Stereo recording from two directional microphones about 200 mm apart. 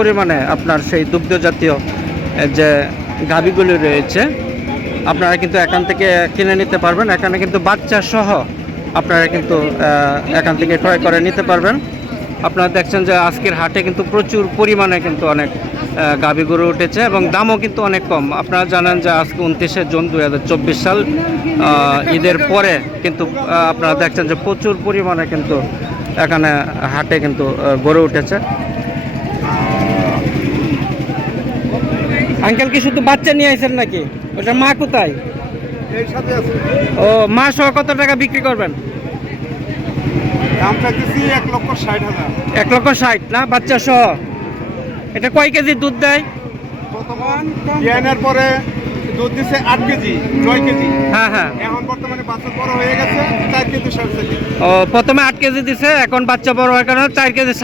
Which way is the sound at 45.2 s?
5° right (ahead or behind).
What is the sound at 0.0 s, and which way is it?
Speech, 5° right (ahead or behind).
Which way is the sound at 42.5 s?
5° right (ahead or behind).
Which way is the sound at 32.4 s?
10° right (ahead or behind).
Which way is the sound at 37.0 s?
10° right (ahead or behind).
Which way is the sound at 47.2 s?
55° right (ahead or behind).